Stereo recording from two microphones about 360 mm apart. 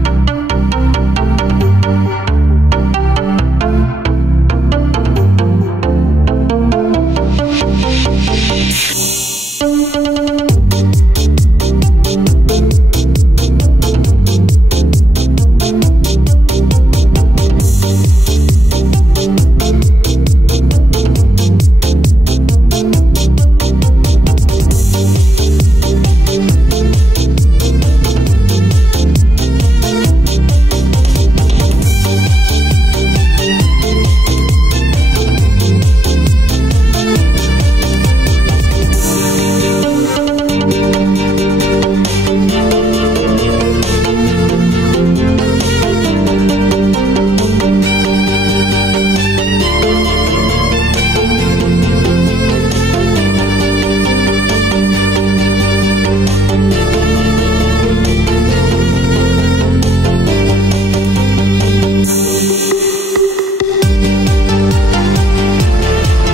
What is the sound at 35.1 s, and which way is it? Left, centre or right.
Music, centre.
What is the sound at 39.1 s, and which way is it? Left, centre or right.
Music, centre.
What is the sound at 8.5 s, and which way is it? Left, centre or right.
Music, centre.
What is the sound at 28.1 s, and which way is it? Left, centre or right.
Music, centre.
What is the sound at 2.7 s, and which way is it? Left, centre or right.
Music, centre.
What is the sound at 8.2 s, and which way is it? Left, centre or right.
Music, centre.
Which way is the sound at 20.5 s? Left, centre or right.
Centre.